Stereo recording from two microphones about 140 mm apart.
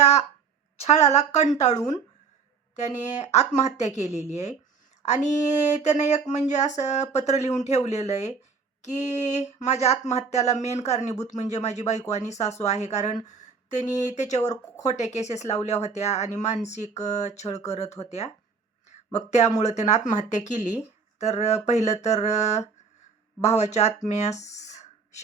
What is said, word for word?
त्या छळाला कंटाळून त्याने आत्महत्या केलेली आहे. आणि त्याने एक म्हणजे असं पत्र लिहून ठेवलेलं आहे की माझ्या आत्महत्याला मेन कारणीभूत म्हणजे माझी बायको आणि सासू आहे, कारण त्यांनी त्याच्यावर खोट्या केसेस लावल्या होत्या आणि मानसिक छळ करत होत्या, मग त्यामुळं त्यानं आत्महत्या केली. तर पहिलं तर भावाच्या आत्म्यास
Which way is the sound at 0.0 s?
50° left (ahead or behind).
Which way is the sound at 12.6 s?
50° left (ahead or behind).